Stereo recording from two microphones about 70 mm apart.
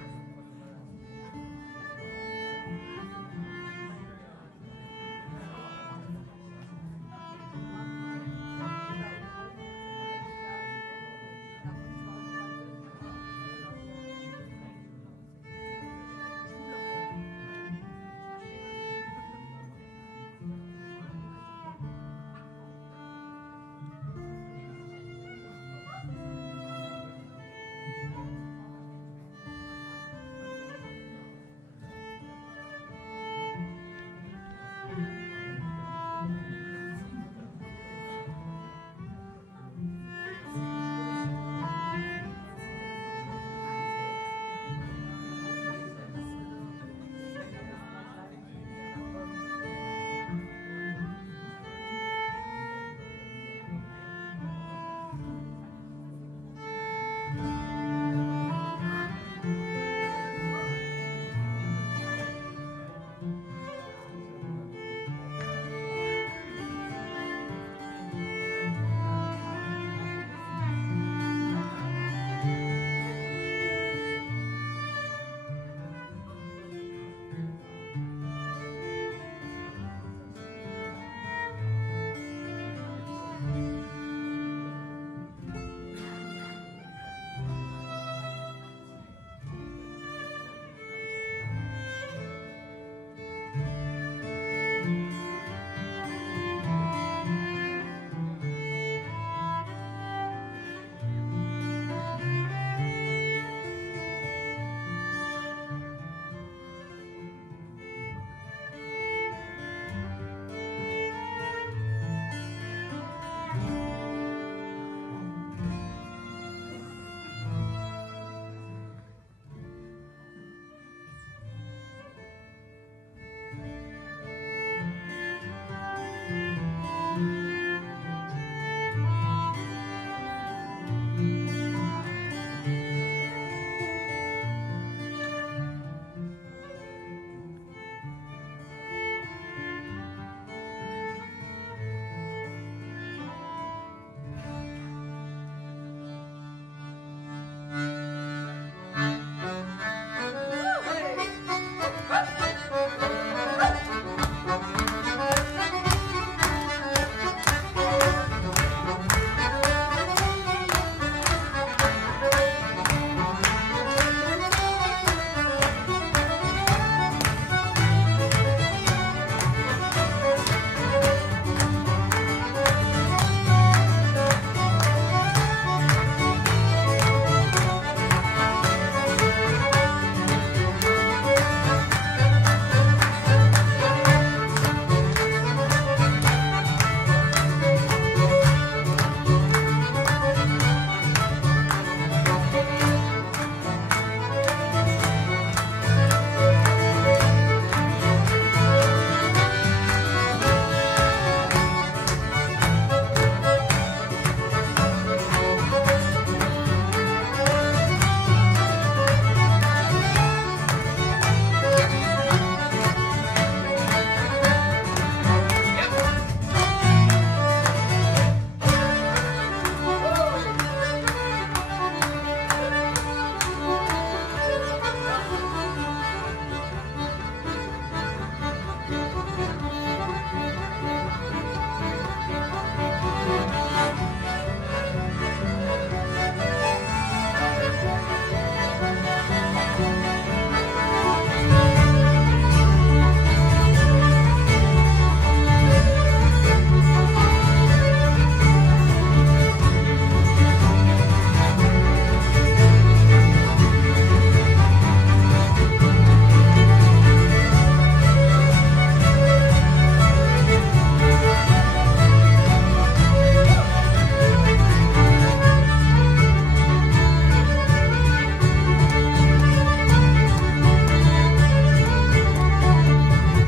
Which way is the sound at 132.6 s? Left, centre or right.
Right.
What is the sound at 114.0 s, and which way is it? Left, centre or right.
Music, centre.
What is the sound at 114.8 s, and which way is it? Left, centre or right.
Music, right.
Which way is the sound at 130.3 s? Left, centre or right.
Right.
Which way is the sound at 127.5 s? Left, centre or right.
Right.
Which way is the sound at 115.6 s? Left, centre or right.
Left.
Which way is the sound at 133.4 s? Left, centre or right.
Left.